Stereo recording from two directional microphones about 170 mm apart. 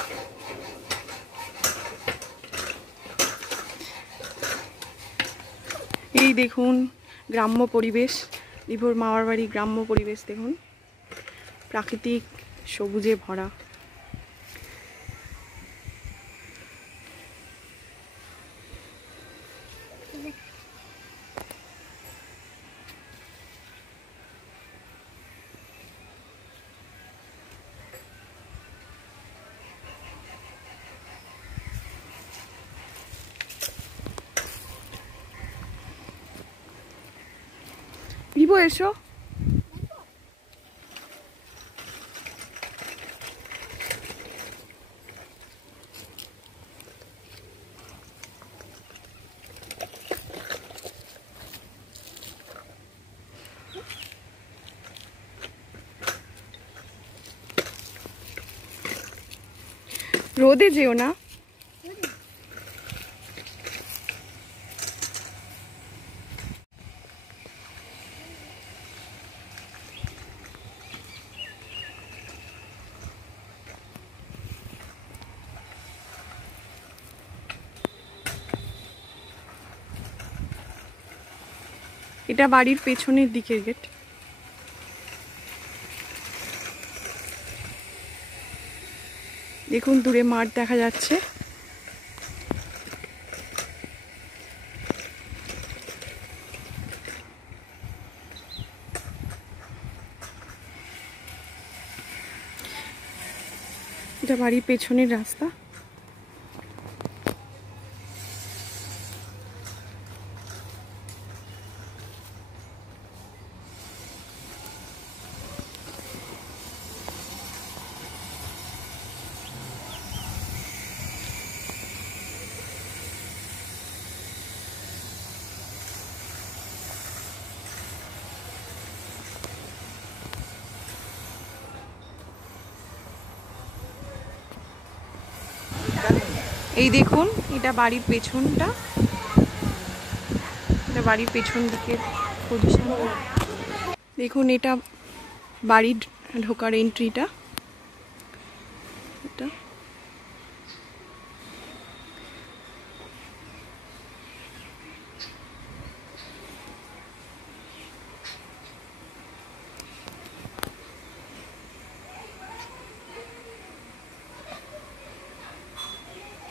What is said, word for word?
এই দেখুন গ্রাম্য পরিবেশ, রিভোর মামার বাড়ি গ্রাম্য পরিবেশ দেখুন, প্রাকৃতিক সবুজে ভরা। রিভো এসো, রোদে যেও না। এটা বাড়ির পেছনের দিকের গেট। দেখুন দূরে মাঠ দেখা যাচ্ছে। এটা বাড়ির পেছনের রাস্তা। এই দেখুন এটা বাড়ির পেছনটা, এটা বাড়ির পেছন দিকের পজিশন। দেখুন এটা বাড়ির ঢোকার এন্ট্রিটা, এটা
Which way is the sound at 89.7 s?
Centre (ahead or behind).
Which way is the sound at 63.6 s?
60° left (ahead or behind).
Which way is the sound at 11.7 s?
Centre (ahead or behind).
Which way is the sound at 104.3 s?
Centre (ahead or behind).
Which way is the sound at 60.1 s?
15° left (ahead or behind).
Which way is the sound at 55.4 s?
35° right (ahead or behind).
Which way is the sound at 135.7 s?
Centre (ahead or behind).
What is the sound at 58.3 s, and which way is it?
Pig, 15° left (ahead or behind).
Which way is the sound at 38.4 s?
20° right (ahead or behind).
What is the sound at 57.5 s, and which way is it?
Chopping, 35° right (ahead or behind).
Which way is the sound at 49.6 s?
45° right (ahead or behind).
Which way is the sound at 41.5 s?
45° right (ahead or behind).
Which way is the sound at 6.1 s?
Centre (ahead or behind).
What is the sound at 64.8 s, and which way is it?
Mechanisms, 35° left (ahead or behind).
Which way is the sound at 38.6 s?
10° right (ahead or behind).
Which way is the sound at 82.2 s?
Centre (ahead or behind).